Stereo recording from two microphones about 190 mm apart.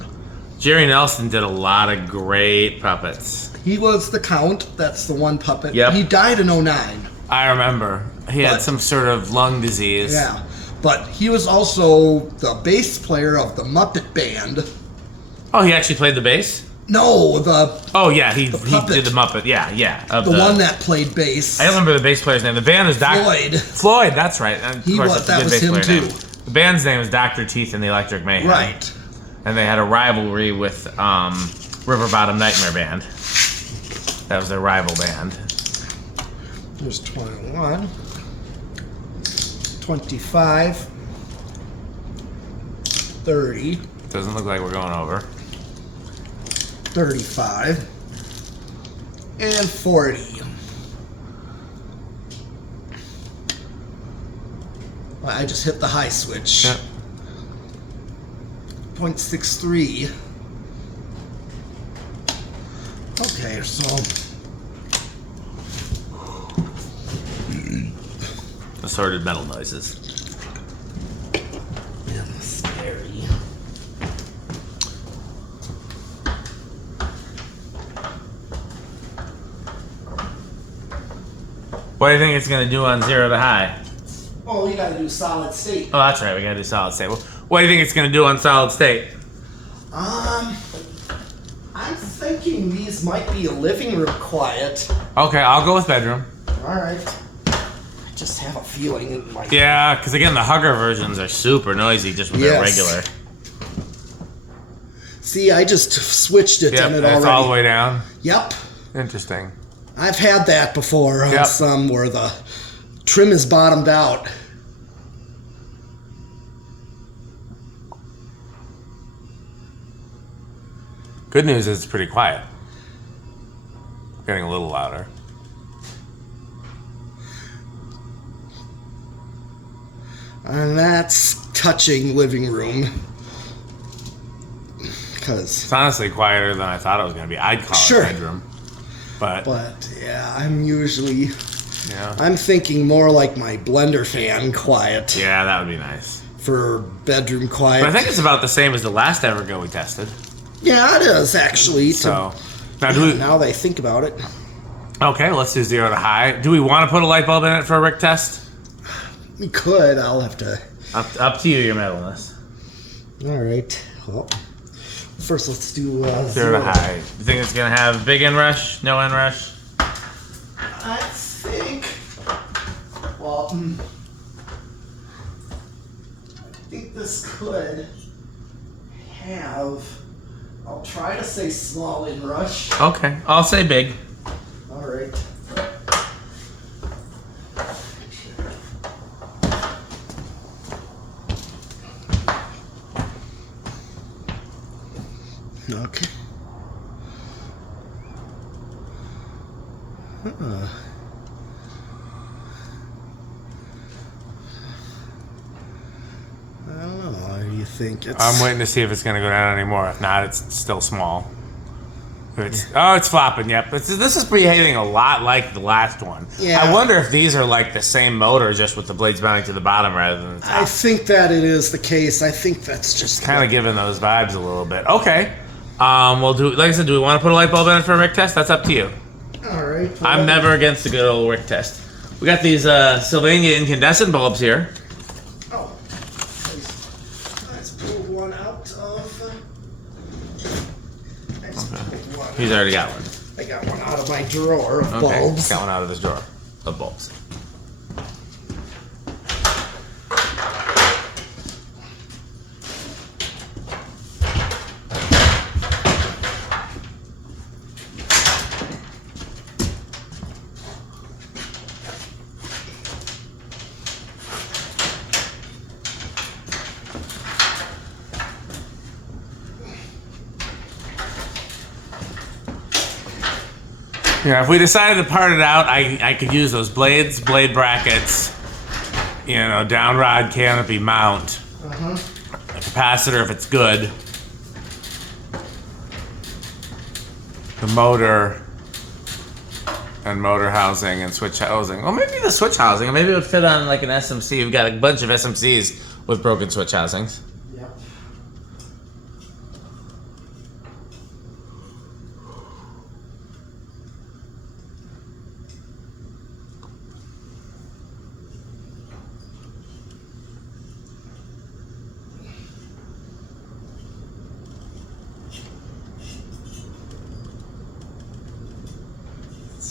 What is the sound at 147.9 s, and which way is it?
Speech, 10° right (ahead or behind).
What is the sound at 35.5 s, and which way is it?
Typing, 40° left (ahead or behind).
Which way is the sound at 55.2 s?
70° left (ahead or behind).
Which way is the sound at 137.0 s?
10° right (ahead or behind).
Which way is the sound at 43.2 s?
70° left (ahead or behind).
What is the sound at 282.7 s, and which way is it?
Speech, 10° right (ahead or behind).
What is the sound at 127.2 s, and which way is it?
Music, 75° left (ahead or behind).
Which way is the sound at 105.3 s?
75° left (ahead or behind).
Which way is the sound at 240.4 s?
75° left (ahead or behind).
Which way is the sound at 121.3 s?
10° right (ahead or behind).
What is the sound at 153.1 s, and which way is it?
Speech, 80° left.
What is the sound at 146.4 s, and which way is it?
Speech, 80° left.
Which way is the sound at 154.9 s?
10° right (ahead or behind).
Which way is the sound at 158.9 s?
75° left (ahead or behind).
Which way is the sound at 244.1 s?
75° left (ahead or behind).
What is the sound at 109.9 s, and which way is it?
Speech, 80° left.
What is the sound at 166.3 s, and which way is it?
Speech, 10° right (ahead or behind).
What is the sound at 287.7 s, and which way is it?
Speech, 10° right (ahead or behind).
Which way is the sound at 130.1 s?
80° left.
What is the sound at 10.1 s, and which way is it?
Speech, 60° left (ahead or behind).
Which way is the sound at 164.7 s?
80° left.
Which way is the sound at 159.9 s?
75° left (ahead or behind).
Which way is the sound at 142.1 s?
75° left (ahead or behind).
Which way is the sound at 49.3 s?
70° left (ahead or behind).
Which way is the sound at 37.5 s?
70° left (ahead or behind).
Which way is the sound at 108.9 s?
15° right (ahead or behind).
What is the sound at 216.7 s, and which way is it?
Speech, 20° right (ahead or behind).